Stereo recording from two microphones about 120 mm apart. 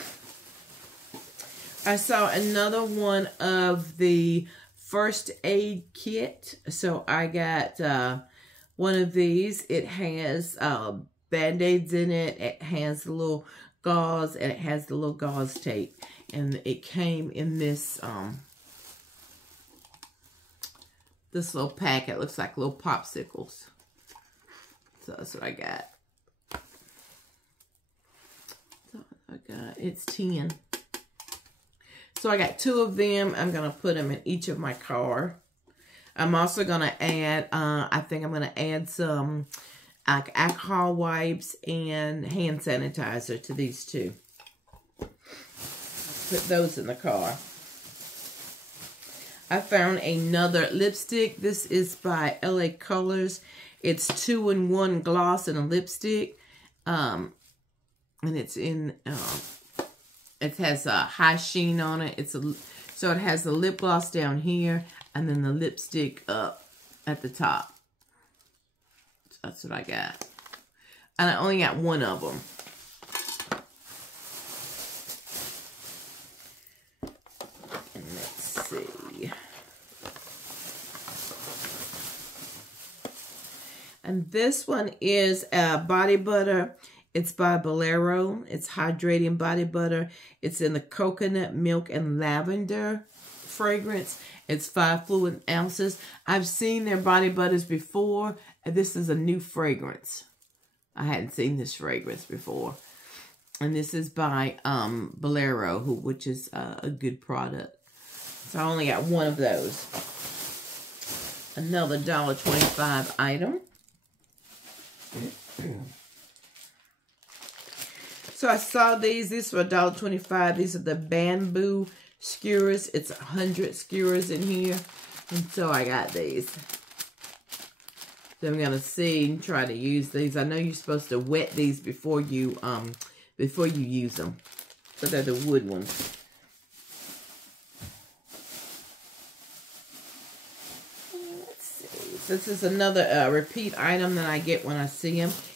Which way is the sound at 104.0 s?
5° left (ahead or behind).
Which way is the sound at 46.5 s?
5° right (ahead or behind).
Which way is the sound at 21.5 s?
Centre (ahead or behind).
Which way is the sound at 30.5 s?
20° right (ahead or behind).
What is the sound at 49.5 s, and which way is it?
A woman's voice, 5° right (ahead or behind).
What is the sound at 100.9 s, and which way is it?
Speech, 10° left (ahead or behind).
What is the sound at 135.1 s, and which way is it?
Speech, 10° right (ahead or behind).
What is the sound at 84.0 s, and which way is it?
Speech, centre (ahead or behind).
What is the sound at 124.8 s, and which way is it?
Crumpling, 5° right (ahead or behind).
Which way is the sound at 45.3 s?
5° right (ahead or behind).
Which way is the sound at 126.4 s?
10° right (ahead or behind).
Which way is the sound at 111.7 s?
5° right (ahead or behind).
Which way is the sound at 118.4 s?
Centre (ahead or behind).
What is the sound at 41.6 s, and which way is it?
A woman's voice, centre (ahead or behind).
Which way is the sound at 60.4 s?
5° right (ahead or behind).